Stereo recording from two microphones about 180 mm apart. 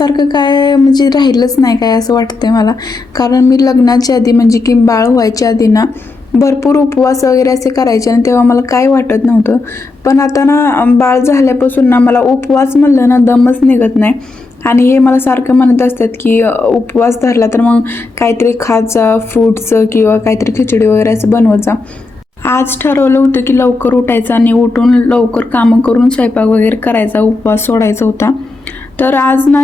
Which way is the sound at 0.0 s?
25° left (ahead or behind).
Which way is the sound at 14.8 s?
15° left (ahead or behind).